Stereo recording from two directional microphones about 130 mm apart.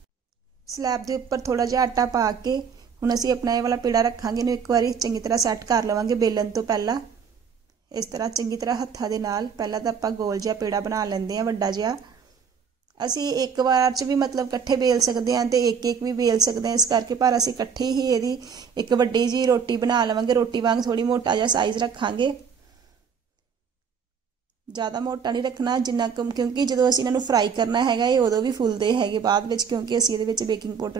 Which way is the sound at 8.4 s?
30° right (ahead or behind).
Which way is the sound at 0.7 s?
30° right (ahead or behind).